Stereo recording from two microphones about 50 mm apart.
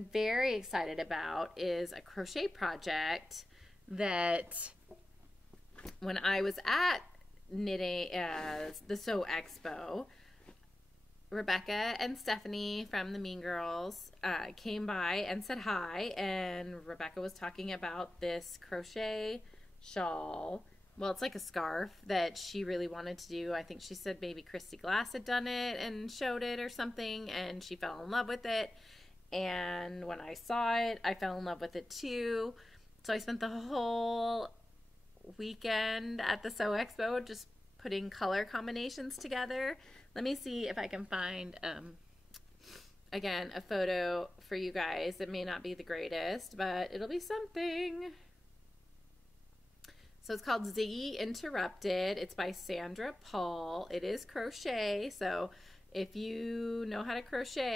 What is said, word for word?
very excited about is a crochet project that when I was at knitting uh, the Sew Expo, Rebecca and Stephanie from the Mean Girls uh, came by and said hi, and Rebecca was talking about this crochet shawl. Well, it's like a scarf that she really wanted to do. I think she said maybe Christy Glass had done it and showed it or something, and she fell in love with it. And when I saw it, I fell in love with it too. So I spent the whole weekend at the Sew Expo just putting color combinations together. Let me see if I can find, um, again, a photo for you guys. It may not be the greatest, but it'll be something. So it's called Ziggy Interrupted. It's by Sandra Paul. It is crochet, so if you know how to crochet,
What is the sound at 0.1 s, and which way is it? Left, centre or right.
Speech, centre.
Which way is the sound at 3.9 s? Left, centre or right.
Centre.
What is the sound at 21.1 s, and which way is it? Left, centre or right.
A woman's voice, centre.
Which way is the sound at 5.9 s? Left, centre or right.
Centre.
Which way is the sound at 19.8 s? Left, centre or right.
Centre.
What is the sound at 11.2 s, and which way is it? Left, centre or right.
Speech, centre.